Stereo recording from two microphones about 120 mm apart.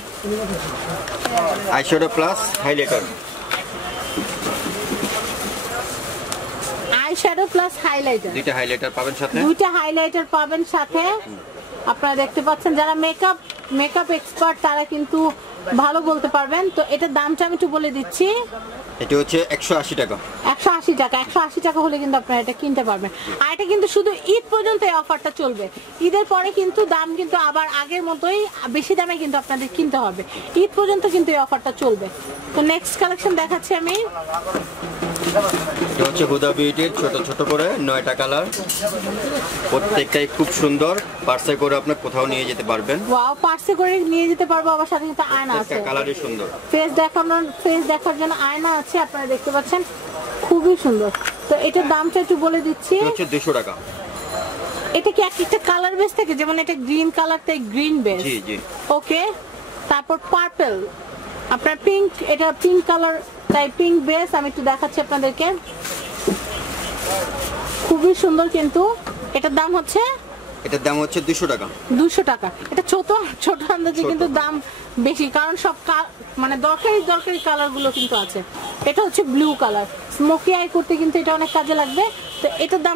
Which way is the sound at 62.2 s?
45° right (ahead or behind).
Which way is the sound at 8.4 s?
5° left (ahead or behind).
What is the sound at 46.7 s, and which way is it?
Speech, 40° right (ahead or behind).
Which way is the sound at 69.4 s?
60° right (ahead or behind).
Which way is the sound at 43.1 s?
50° right (ahead or behind).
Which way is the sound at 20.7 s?
40° right (ahead or behind).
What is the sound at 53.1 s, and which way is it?
Speech, 10° left (ahead or behind).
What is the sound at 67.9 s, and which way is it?
Speech, 35° right (ahead or behind).